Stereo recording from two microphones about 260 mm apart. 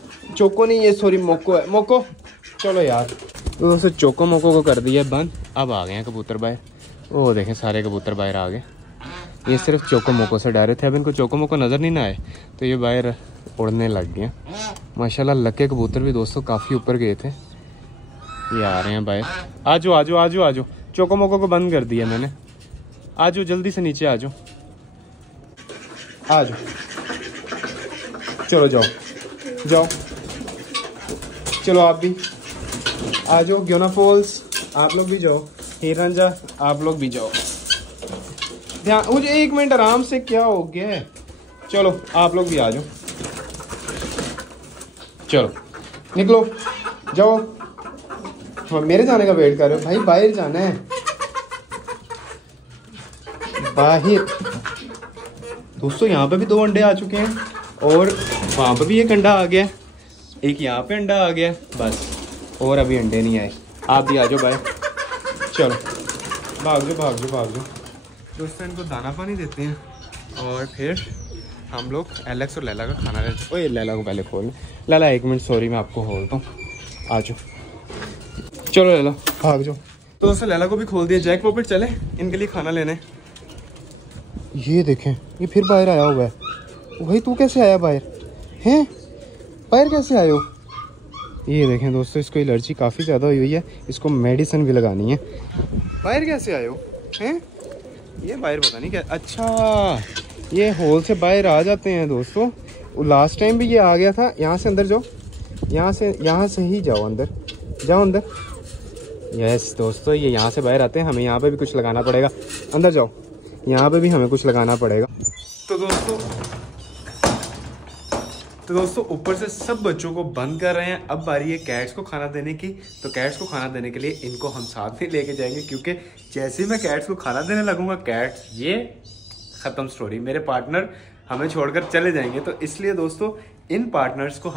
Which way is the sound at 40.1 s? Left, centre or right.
Left.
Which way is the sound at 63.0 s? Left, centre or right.
Left.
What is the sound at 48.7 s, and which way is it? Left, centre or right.
Speech, centre.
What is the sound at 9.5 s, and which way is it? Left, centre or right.
Speech, centre.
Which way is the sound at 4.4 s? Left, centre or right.
Left.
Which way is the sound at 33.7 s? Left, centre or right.
Centre.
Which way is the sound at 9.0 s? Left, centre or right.
Centre.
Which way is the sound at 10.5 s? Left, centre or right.
Centre.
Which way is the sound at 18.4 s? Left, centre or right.
Centre.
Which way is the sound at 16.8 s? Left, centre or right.
Left.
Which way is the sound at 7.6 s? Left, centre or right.
Centre.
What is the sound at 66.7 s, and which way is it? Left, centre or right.
Speech, centre.